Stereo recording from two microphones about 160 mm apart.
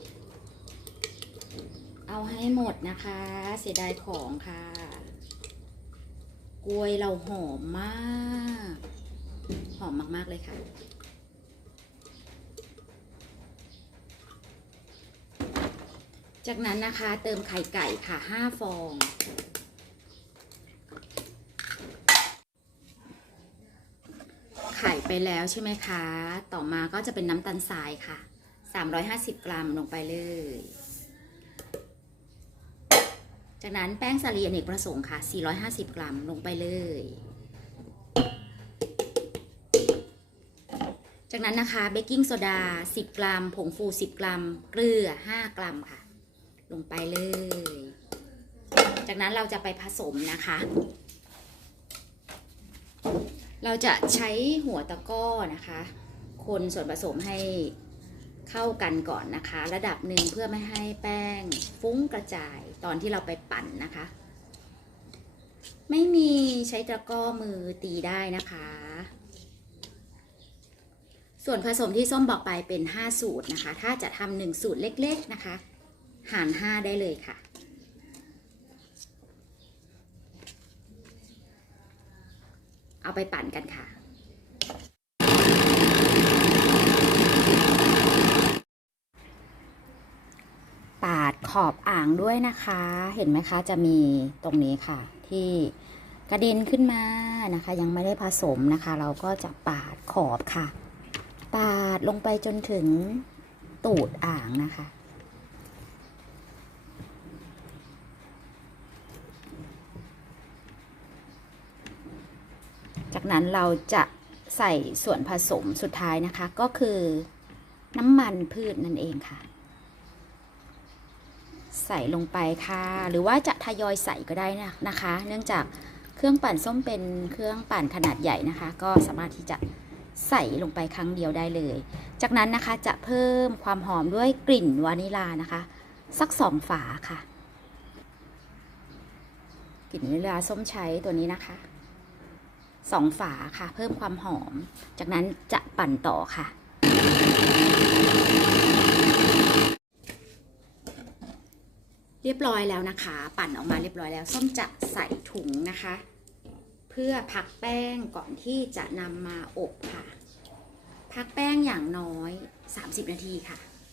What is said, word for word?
เอาให้หมดนะคะเสียดายของค่ะกล้วยเราหอมมากหอมมากๆเลยค่ะจากนั้นนะคะเติมไข่ไก่ค่ะห้าฟองไข่ไปแล้วใช่ไหมคะต่อมาก็จะเป็นน้ำตาลทรายค่ะสามร้อยห้าสิบกรัมลงไปเลยจากนั้นแป้งสาลีอเนกประสงค์ค่ะสี่ร้อยห้าสิบกรัมลงไปเลยจากนั้นนะคะเบกกิ้งโซดาสิบกรัมผงฟูสิบกรัมเกลือห้ากรัมค่ะลงไปเลยจากนั้นเราจะไปผสมนะคะเราจะใช้หัวตะกร้อนะคะคนส่วนผสมให้เข้ากันก่อนนะคะระดับหนึ่งเพื่อไม่ให้แป้งฟุ้งกระจายตอนที่เราไปปั่นนะคะไม่มีใช้ตะกร้อมือตีได้นะคะส่วนผสมที่ส้มบอกไปเป็นห้าสูตรนะคะถ้าจะทำหนึ่งสูตรเล็กๆนะคะหารห้าได้เลยค่ะเอาไปปั่นกันค่ะปาดขอบอ่างด้วยนะคะเห็นไหมคะจะมีตรงนี้ค่ะที่กระเด็นขึ้นมานะคะยังไม่ได้ผสมนะคะเราก็จะปาดขอบค่ะปาดลงไปจนถึงตูดอ่างนะคะจากนั้นเราจะใส่ส่วนผสมสุดท้ายนะคะก็คือน้ำมันพืชนั่นเองค่ะใส่ลงไปค่ะหรือว่าจะทยอยใส่ก็ได้นะคะเนื่องจากเครื่องปั่นส้มเป็นเครื่องปั่นขนาดใหญ่นะคะก็สามารถที่จะใส่ลงไปครั้งเดียวได้เลยจากนั้นนะคะจะเพิ่มความหอมด้วยกลิ่นวานิลานะคะสักสองฝาค่ะกลิ่นวานิลาส้มใช้ตัวนี้นะคะสองฝาค่ะเพิ่มความหอมจากนั้นจะปั่นต่อค่ะเรียบร้อยแล้วนะคะปั่นออกมาเรียบร้อยแล้วส้มจะใส่ถุงนะคะเพื่อพักแป้งก่อนที่จะนำมาอบค่ะพักแป้งอย่างน้อยสามสิบนาทีค่ะ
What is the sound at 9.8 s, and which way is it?
A woman's voice, 25° left (ahead or behind).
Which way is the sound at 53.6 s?
40° left (ahead or behind).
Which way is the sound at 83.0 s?
20° left (ahead or behind).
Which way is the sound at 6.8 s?
25° left (ahead or behind).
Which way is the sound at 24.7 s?
20° left (ahead or behind).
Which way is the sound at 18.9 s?
30° left (ahead or behind).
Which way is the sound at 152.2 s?
15° left (ahead or behind).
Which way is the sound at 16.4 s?
30° left (ahead or behind).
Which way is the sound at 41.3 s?
20° left (ahead or behind).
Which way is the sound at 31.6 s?
20° left (ahead or behind).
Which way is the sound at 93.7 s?
25° left (ahead or behind).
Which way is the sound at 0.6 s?
30° left (ahead or behind).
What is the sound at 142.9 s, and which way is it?
A woman's voice, 5° right (ahead or behind).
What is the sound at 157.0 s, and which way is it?
Speech, 15° left (ahead or behind).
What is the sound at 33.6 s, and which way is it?
A woman's voice, 20° left (ahead or behind).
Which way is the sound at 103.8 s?
15° left (ahead or behind).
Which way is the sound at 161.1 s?
15° left (ahead or behind).